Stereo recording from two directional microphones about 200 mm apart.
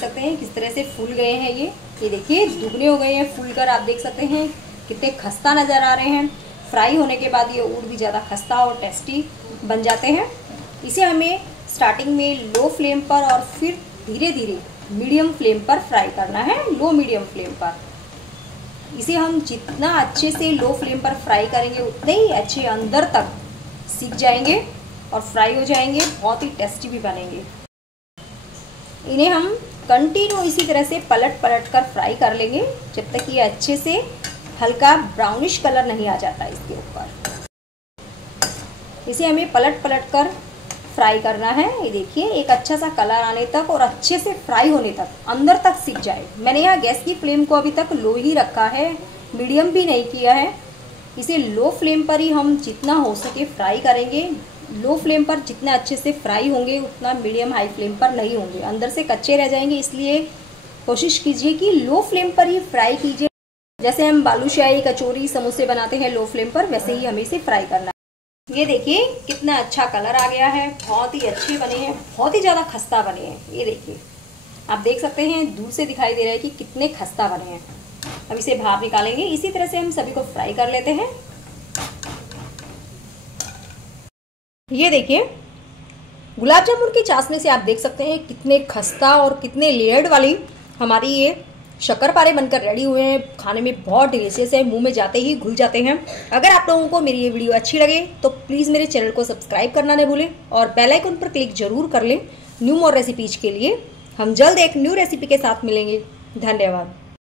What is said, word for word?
सकते हैं किस तरह से फूल गए हैं ये ये देखिए दुगने हो गए हैं फूल कर। आप देख सकते हैं कितने खस्ता नज़र आ रहे हैं। फ्राई होने के बाद ये और भी ज़्यादा खस्ता और टेस्टी बन जाते हैं। इसे हमें स्टार्टिंग में लो फ्लेम पर और फिर धीरे धीरे मीडियम फ्लेम पर फ्राई करना है, लो मीडियम फ्लेम पर। इसे हम जितना अच्छे से लो फ्लेम पर फ्राई करेंगे उतने ही अच्छे अंदर तक सीख जाएंगे और फ्राई हो जाएंगे, बहुत ही टेस्टी भी बनेंगे। इन्हें हम कंटिन्यू इसी तरह से पलट पलट कर फ्राई कर लेंगे जब तक ये अच्छे से हल्का ब्राउनिश कलर नहीं आ जाता इसके ऊपर। इसे हमें पलट पलट कर फ्राई करना है। ये देखिए एक अच्छा सा कलर आने तक और अच्छे से फ्राई होने तक, अंदर तक सीख जाए। मैंने यहाँ गैस की फ्लेम को अभी तक लो ही रखा है, मीडियम भी नहीं किया है। इसे लो फ्लेम पर ही हम जितना हो सके फ्राई करेंगे। लो फ्लेम पर जितना अच्छे से फ्राई होंगे उतना मीडियम हाई फ्लेम पर नहीं होंगे, अंदर से कच्चे रह जाएंगे। इसलिए कोशिश कीजिए कि लो फ्लेम पर ही फ्राई कीजिए। जैसे हम बालूशाही, कचौरी, समोसे बनाते हैं लो फ्लेम पर, वैसे ही हमें इसे फ्राई करना है। ये देखिए कितना अच्छा कलर आ गया है, बहुत ही अच्छे बने हैं, बहुत ही ज़्यादा खस्ता बने हैं। ये देखिए आप देख सकते हैं दूर से दिखाई दे रहा है कि कितने खस्ता बने हैं। अब इसे बाहर निकालेंगे। इसी तरह से हम सभी को फ्राई कर लेते हैं। ये देखिए गुलाब जामुन की चाशनी से आप देख सकते हैं कितने खस्ता और कितने लेयर्ड वाली हमारी ये शक्करपारे बनकर रेडी हुए हैं। खाने में बहुत डिलीशियस है, मुंह में जाते ही घुल जाते हैं। अगर आप लोगों को मेरी ये वीडियो अच्छी लगे तो प्लीज़ मेरे चैनल को सब्सक्राइब करना न भूलें और बेल आइकन पर क्लिक जरूर कर लें न्यू मोर रेसिपीज के लिए। हम जल्द एक न्यू रेसिपी के साथ मिलेंगे। धन्यवाद।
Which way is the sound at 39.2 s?
20° left (ahead or behind).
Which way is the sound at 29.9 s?
20° left (ahead or behind).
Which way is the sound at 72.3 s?
40° left (ahead or behind).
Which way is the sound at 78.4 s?
30° left (ahead or behind).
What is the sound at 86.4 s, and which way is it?
A woman's voice, 20° left (ahead or behind).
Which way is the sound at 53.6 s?
25° left (ahead or behind).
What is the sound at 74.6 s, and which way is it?
A woman's voice, 25° left (ahead or behind).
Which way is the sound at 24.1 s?
20° left (ahead or behind).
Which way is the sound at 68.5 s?
40° left (ahead or behind).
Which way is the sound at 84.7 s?
25° left (ahead or behind).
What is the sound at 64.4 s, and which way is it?
A woman's voice, 15° left (ahead or behind).